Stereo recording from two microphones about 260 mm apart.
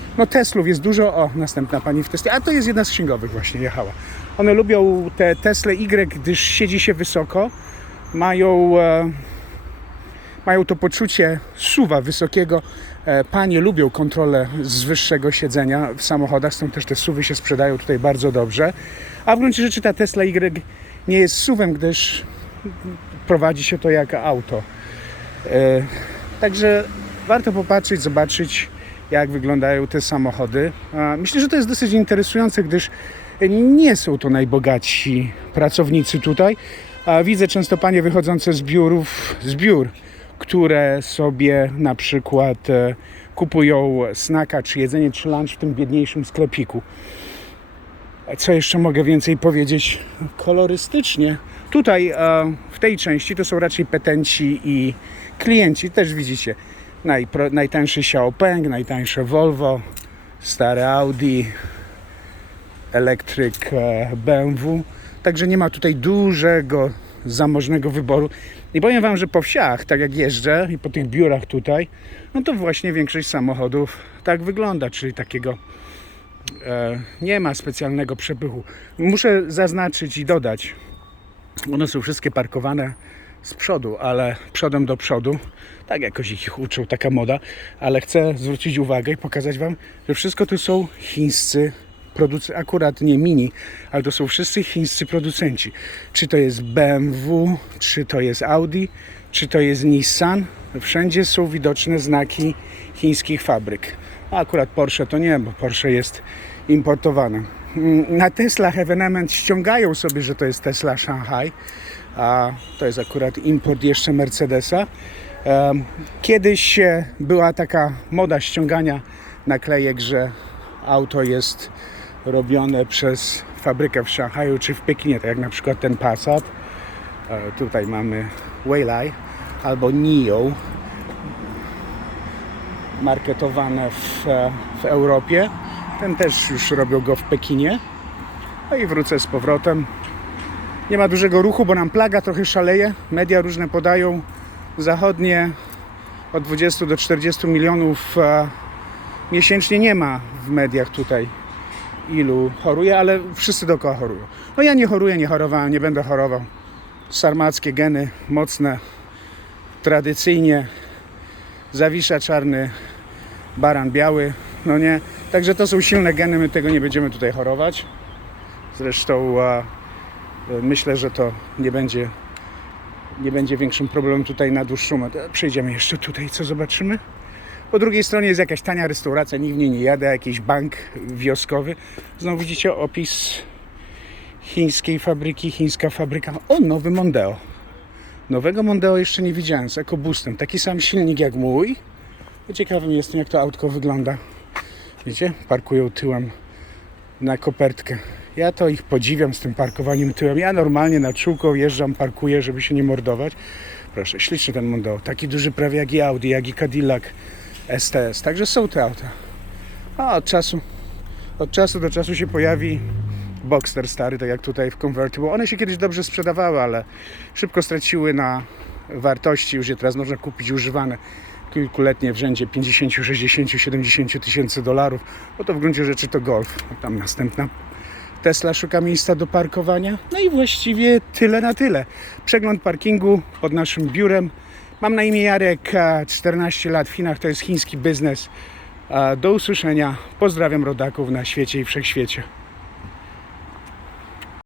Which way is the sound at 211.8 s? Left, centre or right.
Centre.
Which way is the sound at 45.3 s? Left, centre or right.
Centre.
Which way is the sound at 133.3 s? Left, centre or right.
Right.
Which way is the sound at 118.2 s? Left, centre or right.
Centre.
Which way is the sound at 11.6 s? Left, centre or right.
Centre.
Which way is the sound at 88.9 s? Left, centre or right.
Centre.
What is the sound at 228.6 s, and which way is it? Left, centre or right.
Speech, centre.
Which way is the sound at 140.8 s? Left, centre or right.
Centre.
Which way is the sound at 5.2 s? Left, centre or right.
Centre.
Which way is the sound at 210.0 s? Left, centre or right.
Centre.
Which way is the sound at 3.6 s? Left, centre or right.
Centre.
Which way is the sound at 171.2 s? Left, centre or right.
Centre.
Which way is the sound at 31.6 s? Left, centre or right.
Right.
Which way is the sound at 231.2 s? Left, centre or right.
Centre.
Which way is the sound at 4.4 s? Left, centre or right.
Centre.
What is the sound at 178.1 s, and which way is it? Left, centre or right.
Speech, centre.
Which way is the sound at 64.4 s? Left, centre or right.
Centre.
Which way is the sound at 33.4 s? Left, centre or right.
Centre.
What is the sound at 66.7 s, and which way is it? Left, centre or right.
Speech, centre.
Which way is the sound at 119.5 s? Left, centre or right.
Centre.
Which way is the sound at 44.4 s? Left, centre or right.
Centre.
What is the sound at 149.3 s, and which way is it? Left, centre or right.
Speech, centre.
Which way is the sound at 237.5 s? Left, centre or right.
Right.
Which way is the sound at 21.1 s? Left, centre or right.
Centre.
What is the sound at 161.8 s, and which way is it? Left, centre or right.
Speech, centre.